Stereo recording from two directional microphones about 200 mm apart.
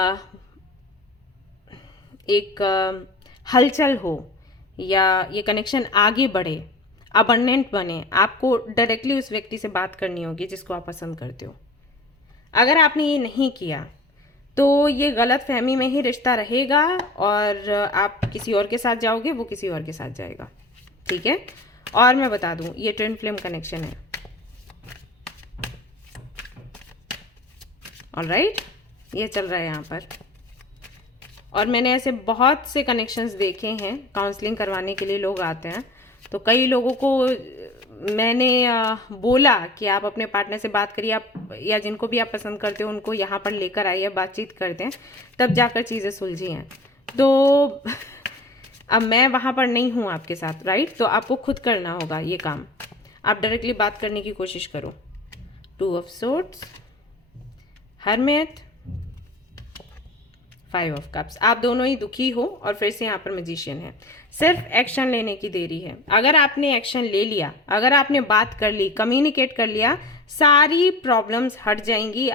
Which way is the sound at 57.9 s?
20° left (ahead or behind).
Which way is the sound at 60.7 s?
25° left (ahead or behind).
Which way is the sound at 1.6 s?
20° left (ahead or behind).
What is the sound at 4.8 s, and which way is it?
A woman's voice, 20° left (ahead or behind).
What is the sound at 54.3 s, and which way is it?
Speech, 30° left (ahead or behind).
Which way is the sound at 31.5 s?
25° left (ahead or behind).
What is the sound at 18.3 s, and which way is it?
A woman's voice, 20° left (ahead or behind).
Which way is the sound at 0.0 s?
20° left (ahead or behind).